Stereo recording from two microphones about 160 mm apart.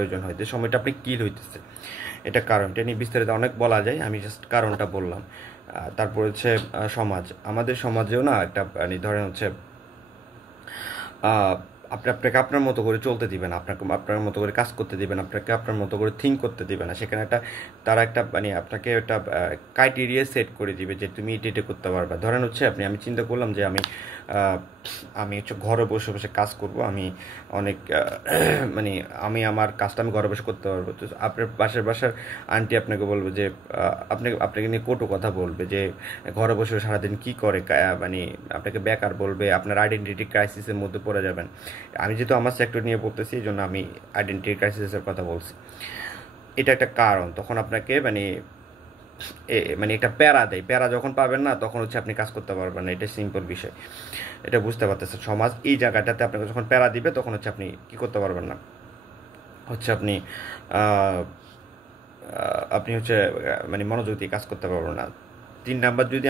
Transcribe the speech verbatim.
প্রয়োজন হয়, যে সময়টা আপনি কিল হইতেছে, এটা কারণ। এটা নিয়ে বিস্তারিত অনেক বলা যায়, আমি জাস্ট কারণটা বললাম। তারপর হচ্ছে সমাজ, আমাদের সমাজেও না একটা ধরেন হচ্ছে আপনি আপনাকে আপনার মতো করে চলতে দিবেন, আপনাকে আপনার মতো করে কাজ করতে দিবেন, আপনাকে আপনার মতো করে থিঙ্ক করতে দিবে না। সেখানে একটা তারা একটা মানে আপনাকে একটা ক্রাইটেরিয়া সেট করে দিবে যে তুমি এটা এটা করতে পারবে। ধরেন হচ্ছে আপনি আমি চিন্তা করলাম যে আমি আমি হচ্ছে ঘরে বসে বসে কাজ করব, আমি অনেক মানে আমি আমার কাজটা আমি ঘরে বসে করতে পারবো। তো আপনার পাশের বাসার আন্টি আপনাকে বলবে যে আপনাকে আপনাকে নিয়ে কটু কথা বলবে, যে ঘরে বসে সারাদিন কী করে, মানে আপনাকে বেকার বলবে, আপনার আইডেন্টিটি ক্রাইসিসের মধ্যে পড়ে যাবেন। আমি যেহেতু আমার সেক্টর নিয়ে বলতেছি এই জন্য আমি আইডেন্টিটি ক্রাইসিসের কথা বলছি। এটা একটা কারণ, তখন আপনাকে মানে মানে একটা প্যারা দেয়, প্যারা যখন পাবেন না তখন হচ্ছে আপনি কাজ করতে পারবেন না। এটা সিম্পল বিষয়, এটা বুঝতে পারতেছেন। সমাজ এই জায়গাটাতে আপনাকে যখন প্যারা দিবে তখন হচ্ছে আপনি কী করতে পারবেন না, হচ্ছে আপনি আপনি হচ্ছে মানে মনোযোগ দিয়ে কাজ করতে পারবেন না। তিন নাম্বার যদি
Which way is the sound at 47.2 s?
10° left (ahead or behind).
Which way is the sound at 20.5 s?
15° left (ahead or behind).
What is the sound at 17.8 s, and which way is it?
Speech, 55° right (ahead or behind).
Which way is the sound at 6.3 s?
55° right (ahead or behind).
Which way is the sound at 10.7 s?
55° right (ahead or behind).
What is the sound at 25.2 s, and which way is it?
Speech, 50° right (ahead or behind).